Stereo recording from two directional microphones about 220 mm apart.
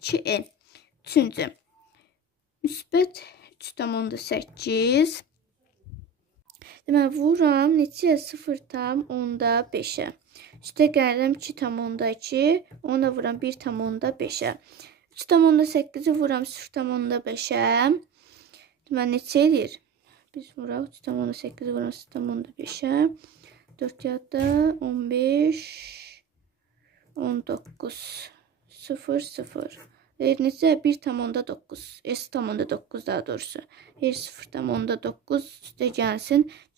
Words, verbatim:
iki e. Üçüncü. Müsbət üç tam onda səkkiz. Deməli, vuram neçəyə? sıfır tam onda beşə. Üstə gəlirəm iki tam onda iki. Ona vuram bir tam onda beşə. üç tam onda səkkizi vuram sıfır tam onda beşə. Deməli, neçə edir? Biz vuraq üç tam onda səkkizi vuram sıfır tam onda beşə. dörd yadda on beş, on doqquz, sıfır, sıfır. Deyir, necə? bir tam onda doqquz. S tam onda doqquz daha doğrusu. Deyir, sıfır tam onda doqquz. Üstə gəlsin.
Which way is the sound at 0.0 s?
50° left (ahead or behind).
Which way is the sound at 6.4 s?
45° right (ahead or behind).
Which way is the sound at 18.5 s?
45° right (ahead or behind).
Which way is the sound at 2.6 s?
45° left (ahead or behind).